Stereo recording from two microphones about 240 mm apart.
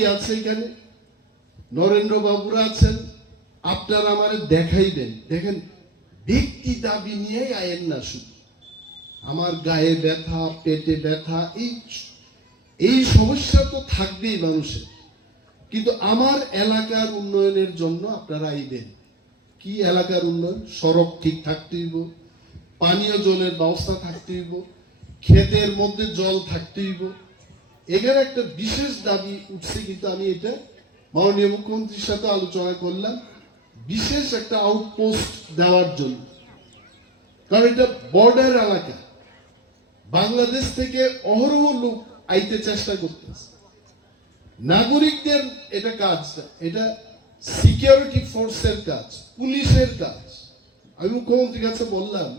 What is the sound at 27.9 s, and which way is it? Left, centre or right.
A man's voice, right.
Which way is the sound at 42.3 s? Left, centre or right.
Right.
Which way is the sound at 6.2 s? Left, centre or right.
Right.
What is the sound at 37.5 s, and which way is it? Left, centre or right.
A man's voice, right.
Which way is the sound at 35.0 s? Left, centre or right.
Right.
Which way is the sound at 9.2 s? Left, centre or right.
Right.